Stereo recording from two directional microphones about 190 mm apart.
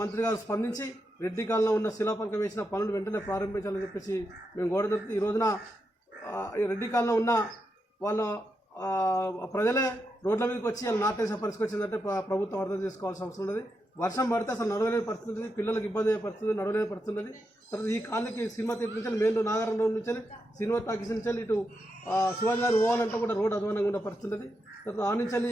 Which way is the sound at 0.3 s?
15° left (ahead or behind).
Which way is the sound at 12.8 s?
15° left (ahead or behind).